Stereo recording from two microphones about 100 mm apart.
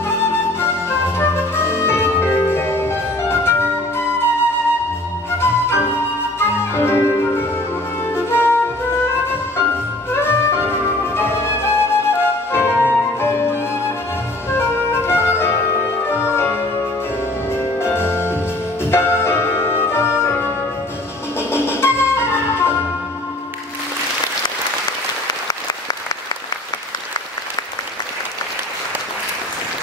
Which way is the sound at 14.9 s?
25° left (ahead or behind).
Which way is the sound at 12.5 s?
25° left (ahead or behind).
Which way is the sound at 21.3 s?
25° left (ahead or behind).